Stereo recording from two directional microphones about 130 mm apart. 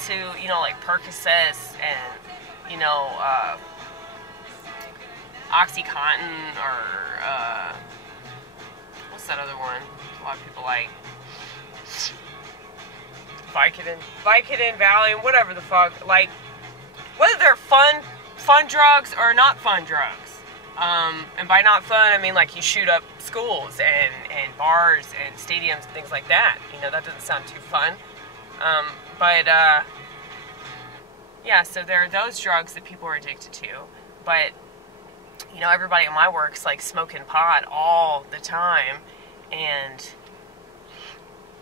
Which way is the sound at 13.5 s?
25° right (ahead or behind).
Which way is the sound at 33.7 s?
30° right (ahead or behind).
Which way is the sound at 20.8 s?
30° right (ahead or behind).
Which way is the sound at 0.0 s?
30° right (ahead or behind).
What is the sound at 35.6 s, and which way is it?
Speech, 30° right (ahead or behind).